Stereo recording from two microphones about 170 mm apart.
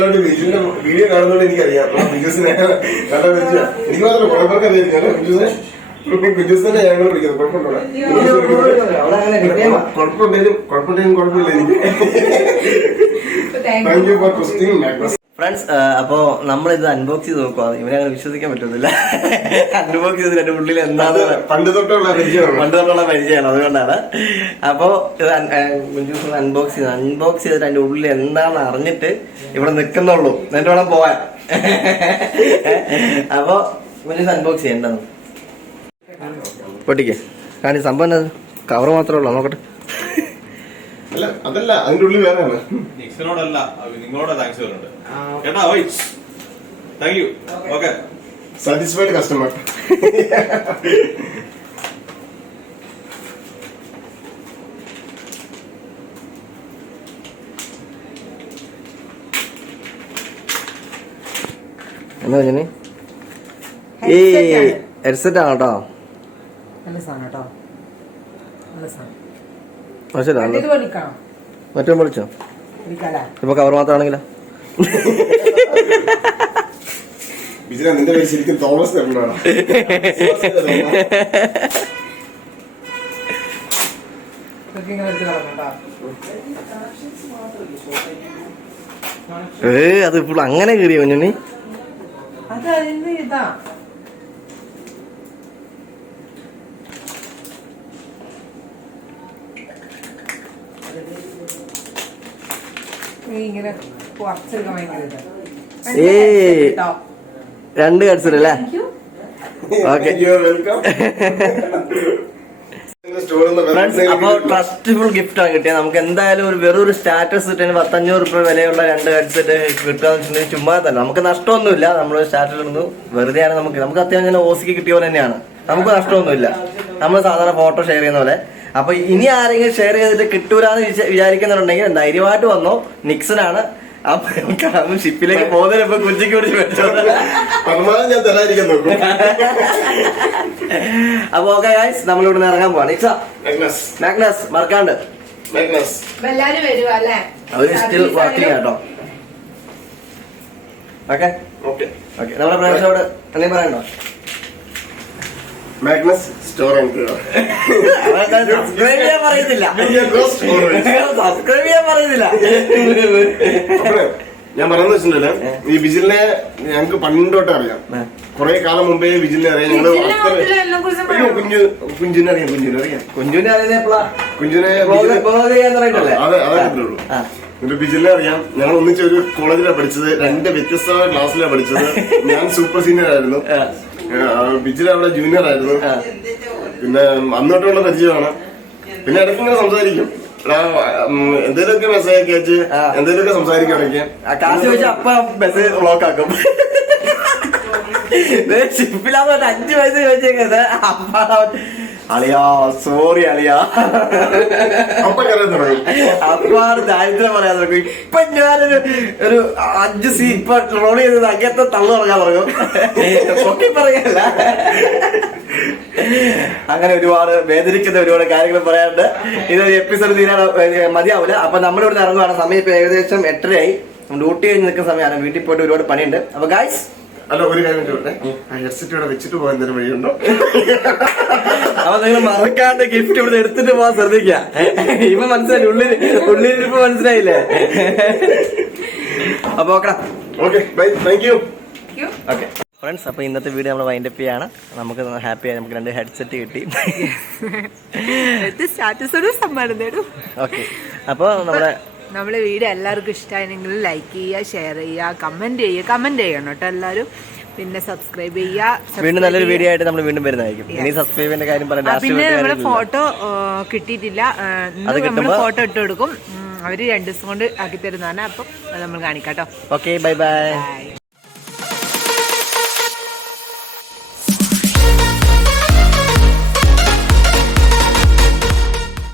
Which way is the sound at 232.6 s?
Centre (ahead or behind).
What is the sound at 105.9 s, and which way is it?
Speech, centre (ahead or behind).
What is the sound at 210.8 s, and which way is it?
A man's voice, 20° right (ahead or behind).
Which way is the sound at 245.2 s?
5° right (ahead or behind).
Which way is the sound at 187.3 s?
20° left (ahead or behind).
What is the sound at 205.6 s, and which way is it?
A man's voice, 15° right (ahead or behind).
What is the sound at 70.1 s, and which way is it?
Speech, centre (ahead or behind).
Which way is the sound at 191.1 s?
20° left (ahead or behind).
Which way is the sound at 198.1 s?
15° right (ahead or behind).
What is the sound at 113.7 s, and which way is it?
Speech, centre (ahead or behind).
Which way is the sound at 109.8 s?
Centre (ahead or behind).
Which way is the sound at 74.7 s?
5° right (ahead or behind).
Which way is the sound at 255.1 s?
5° left (ahead or behind).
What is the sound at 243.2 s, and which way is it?
A man's voice, centre (ahead or behind).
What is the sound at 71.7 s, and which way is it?
Speech, 20° right (ahead or behind).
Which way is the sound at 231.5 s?
Centre (ahead or behind).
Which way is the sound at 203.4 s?
15° right (ahead or behind).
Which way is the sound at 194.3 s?
15° right (ahead or behind).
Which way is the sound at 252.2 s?
10° left (ahead or behind).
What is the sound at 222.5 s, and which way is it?
A man's voice, centre (ahead or behind).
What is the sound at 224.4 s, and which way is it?
A man's voice, 15° right (ahead or behind).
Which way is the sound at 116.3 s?
Centre (ahead or behind).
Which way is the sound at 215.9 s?
15° right (ahead or behind).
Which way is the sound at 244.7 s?
15° right (ahead or behind).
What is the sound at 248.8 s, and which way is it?
A man's voice, 15° left (ahead or behind).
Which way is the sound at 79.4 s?
Centre (ahead or behind).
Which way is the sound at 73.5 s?
Centre (ahead or behind).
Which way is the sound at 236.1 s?
10° left (ahead or behind).